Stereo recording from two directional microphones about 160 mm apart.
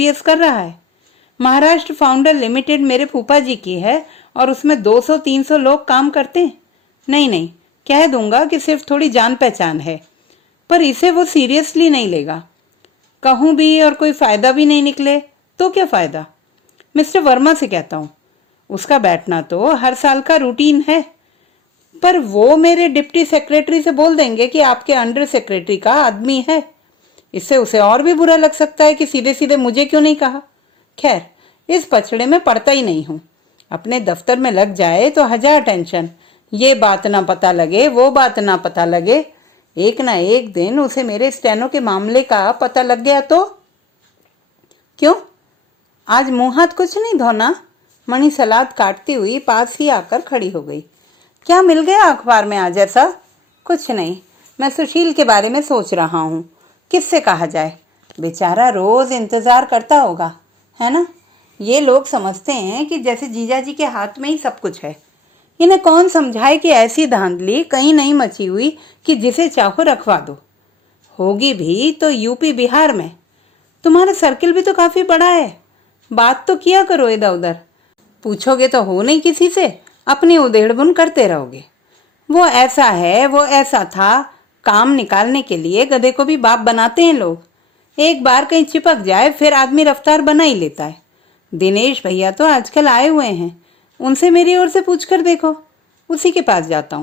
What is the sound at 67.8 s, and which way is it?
A woman's voice, 30° left (ahead or behind).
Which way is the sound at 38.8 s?
25° left (ahead or behind).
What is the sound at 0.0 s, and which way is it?
Speech, 40° left (ahead or behind).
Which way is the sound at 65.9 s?
25° right (ahead or behind).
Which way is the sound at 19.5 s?
40° left (ahead or behind).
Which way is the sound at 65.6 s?
15° right (ahead or behind).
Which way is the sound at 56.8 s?
15° right (ahead or behind).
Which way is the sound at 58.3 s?
15° right (ahead or behind).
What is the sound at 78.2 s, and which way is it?
A woman's voice, 25° left (ahead or behind).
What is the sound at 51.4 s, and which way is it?
A woman's voice, 15° left (ahead or behind).